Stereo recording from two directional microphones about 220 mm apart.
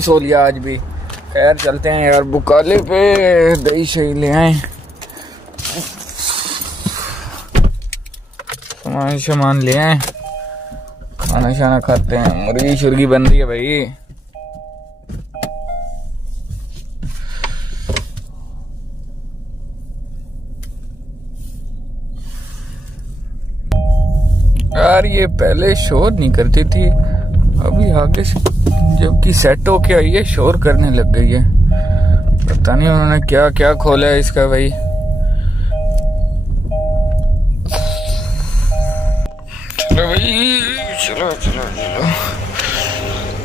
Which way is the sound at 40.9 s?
5° left (ahead or behind).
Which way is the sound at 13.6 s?
10° left (ahead or behind).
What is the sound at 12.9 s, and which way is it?
Speech, 5° right (ahead or behind).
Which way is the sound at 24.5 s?
5° right (ahead or behind).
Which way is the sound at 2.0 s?
35° right (ahead or behind).